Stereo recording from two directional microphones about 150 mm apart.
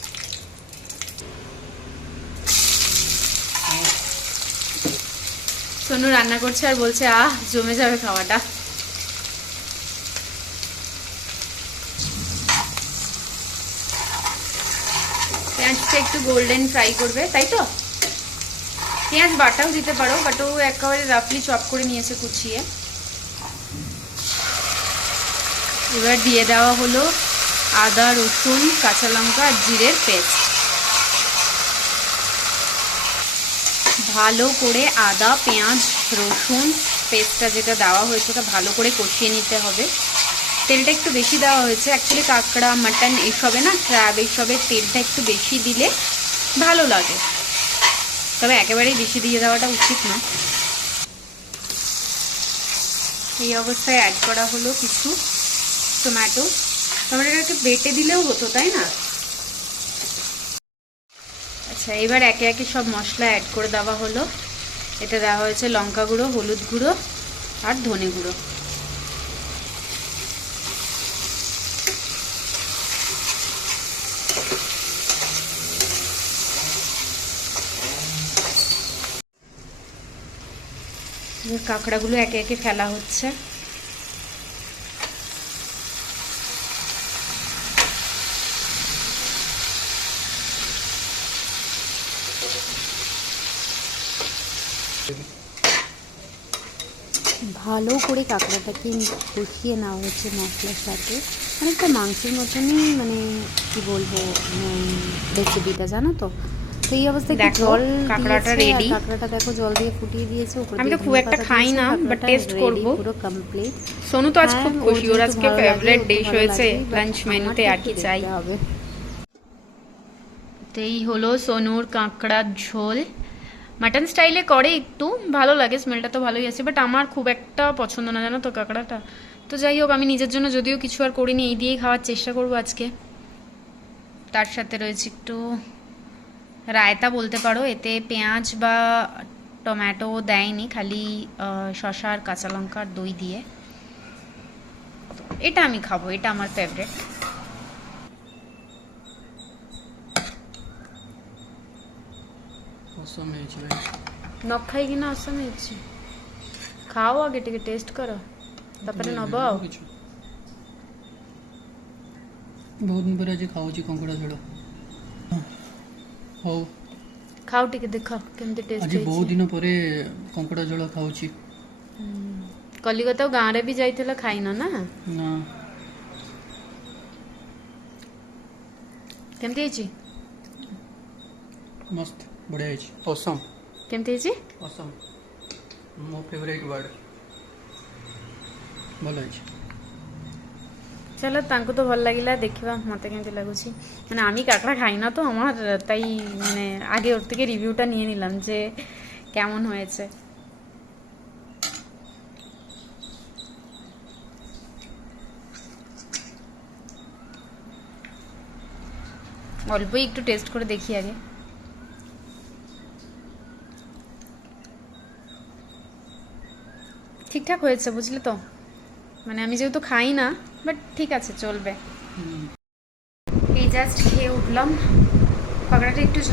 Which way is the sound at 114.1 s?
Centre (ahead or behind).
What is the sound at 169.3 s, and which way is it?
Speech, 65° right (ahead or behind).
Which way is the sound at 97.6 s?
20° left (ahead or behind).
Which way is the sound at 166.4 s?
70° right (ahead or behind).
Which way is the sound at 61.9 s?
Centre (ahead or behind).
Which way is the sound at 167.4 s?
Centre (ahead or behind).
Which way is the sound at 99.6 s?
20° left (ahead or behind).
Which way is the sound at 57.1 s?
5° right (ahead or behind).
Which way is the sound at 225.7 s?
Centre (ahead or behind).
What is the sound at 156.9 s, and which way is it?
A woman's voice, 5° left (ahead or behind).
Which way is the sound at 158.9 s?
5° left (ahead or behind).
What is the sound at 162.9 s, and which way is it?
Speech, 60° right (ahead or behind).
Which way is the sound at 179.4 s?
5° left (ahead or behind).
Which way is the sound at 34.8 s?
10° left (ahead or behind).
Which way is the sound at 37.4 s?
10° left (ahead or behind).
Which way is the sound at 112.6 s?
15° left (ahead or behind).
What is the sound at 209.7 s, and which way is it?
A woman's voice, 5° left (ahead or behind).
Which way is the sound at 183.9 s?
5° left (ahead or behind).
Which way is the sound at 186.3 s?
15° right (ahead or behind).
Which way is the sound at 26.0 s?
Centre (ahead or behind).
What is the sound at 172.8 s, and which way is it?
A woman's voice, centre (ahead or behind).